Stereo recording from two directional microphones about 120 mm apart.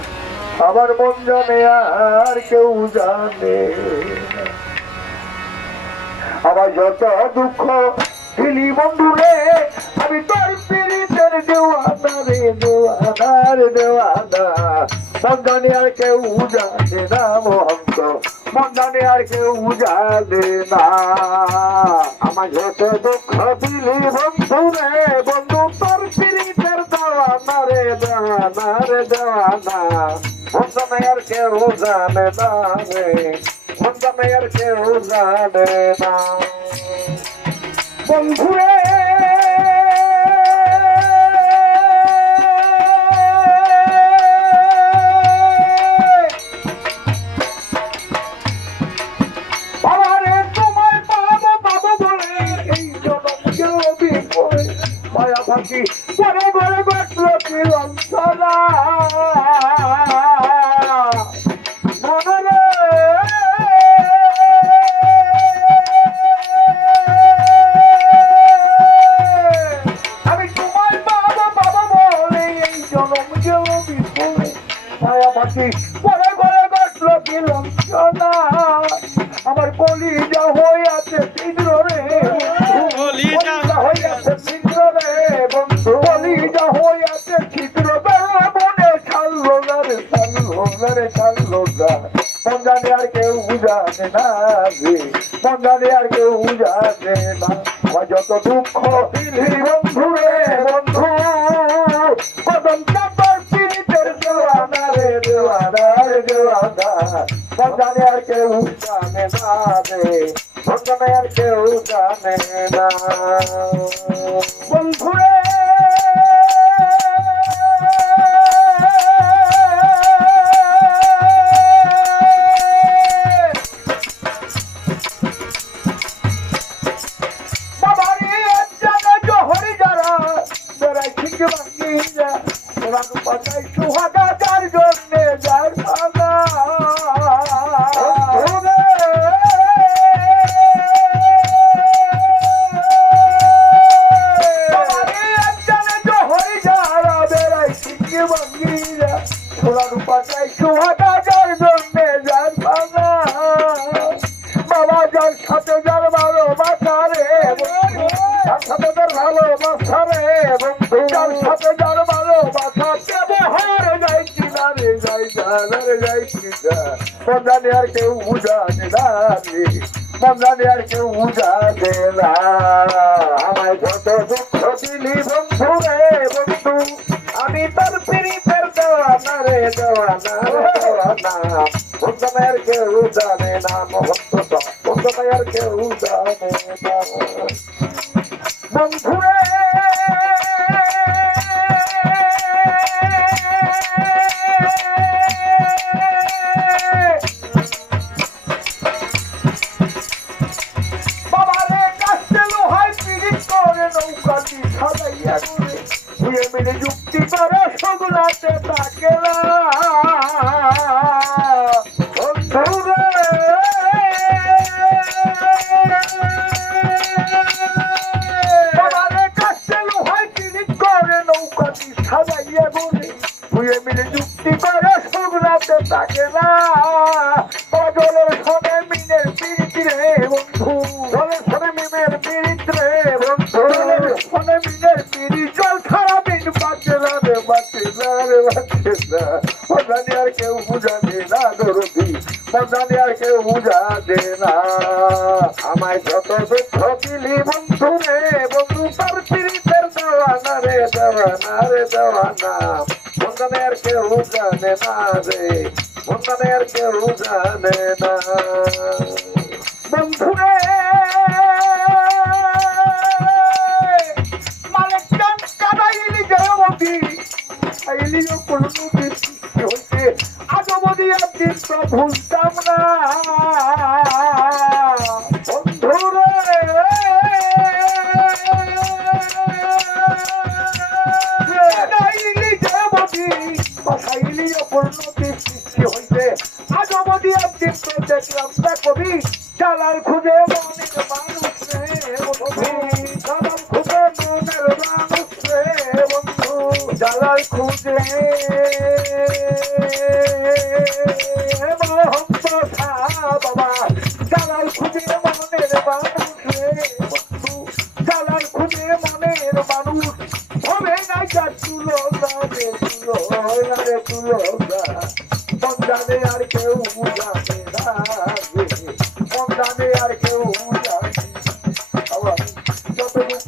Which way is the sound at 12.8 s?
30° left (ahead or behind).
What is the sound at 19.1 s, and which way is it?
Music, 50° left (ahead or behind).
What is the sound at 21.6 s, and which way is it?
Speech, 10° left (ahead or behind).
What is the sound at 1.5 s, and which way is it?
Speech, 15° left (ahead or behind).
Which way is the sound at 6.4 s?
35° left (ahead or behind).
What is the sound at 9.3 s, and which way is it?
Music, 30° left (ahead or behind).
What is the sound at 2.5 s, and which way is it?
Speech, 35° left (ahead or behind).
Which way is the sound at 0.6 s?
40° left (ahead or behind).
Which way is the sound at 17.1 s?
45° left (ahead or behind).